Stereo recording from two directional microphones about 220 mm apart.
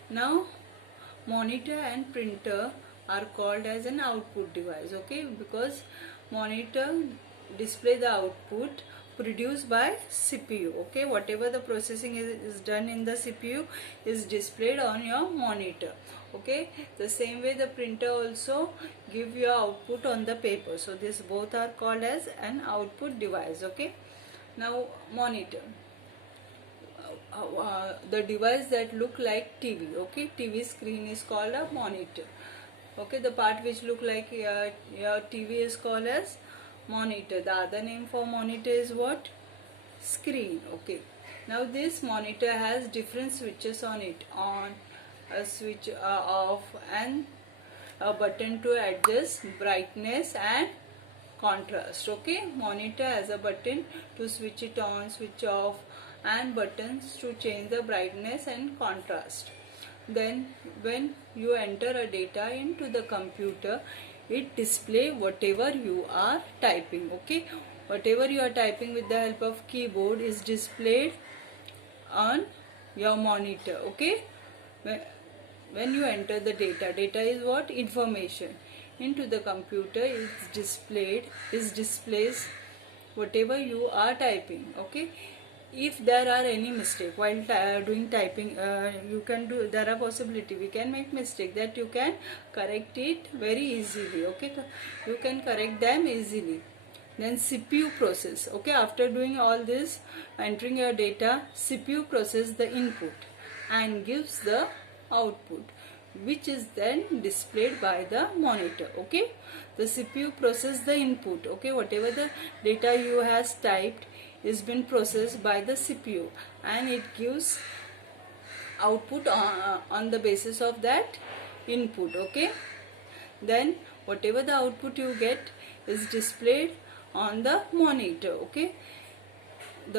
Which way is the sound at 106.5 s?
45° right (ahead or behind).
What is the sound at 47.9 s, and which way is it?
A woman's voice, 45° right (ahead or behind).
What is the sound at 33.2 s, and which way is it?
A woman's voice, 45° right (ahead or behind).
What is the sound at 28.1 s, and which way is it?
A woman's voice, 45° right (ahead or behind).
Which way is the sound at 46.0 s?
45° right (ahead or behind).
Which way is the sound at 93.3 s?
60° right (ahead or behind).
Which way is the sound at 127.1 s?
45° right (ahead or behind).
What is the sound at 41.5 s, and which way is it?
A woman's voice, 45° right (ahead or behind).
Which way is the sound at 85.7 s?
45° right (ahead or behind).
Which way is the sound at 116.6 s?
45° right (ahead or behind).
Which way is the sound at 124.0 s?
45° right (ahead or behind).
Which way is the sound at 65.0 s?
45° right (ahead or behind).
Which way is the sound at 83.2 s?
45° right (ahead or behind).